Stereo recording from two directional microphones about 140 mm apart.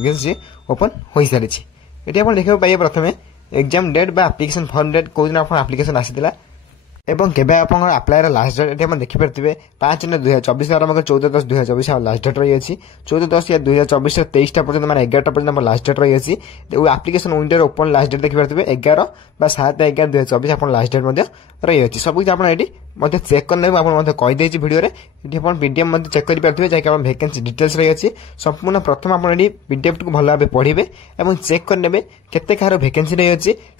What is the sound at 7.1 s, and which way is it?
Speech, 70° left (ahead or behind).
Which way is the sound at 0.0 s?
45° left (ahead or behind).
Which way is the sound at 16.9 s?
40° left (ahead or behind).